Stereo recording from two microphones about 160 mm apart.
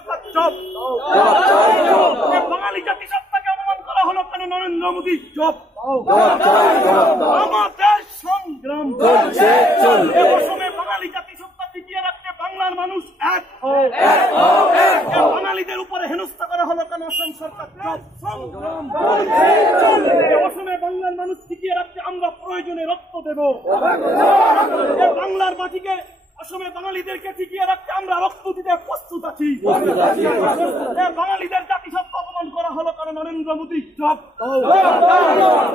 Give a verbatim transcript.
চুপ বাঙালি জাতিসত্তাকে অপমান করা হলো কেন নরেন্দ্র মোদী? চুপ আমাদের সংগ্রাম চলছে চলবে বাঙালি জাতিসত্তা টিকিয়ে রাখতে বাংলার মানুষ এক বাঙালিদের উপরে হেনস্থা করা হলো কেন অসম সরকার? সংগ্রাম অসমে বাংলার মানুষ টিকিয়ে রাখতে আমরা প্রয়োজনে রক্ত দেব বাংলার মাটিকে অসমে বাঙালিদেরকে টিকিয়ে রাখতে আমরা রক্ত দিতে প্রস্তুত আছি বাঙালিদের জাতিসত্তা অপমান করা হলো কারণ নরেন্দ্র মোদী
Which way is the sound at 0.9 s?
5° left (ahead or behind).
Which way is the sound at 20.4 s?
10° right (ahead or behind).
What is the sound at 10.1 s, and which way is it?
Crowd, 10° right (ahead or behind).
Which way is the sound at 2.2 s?
5° right (ahead or behind).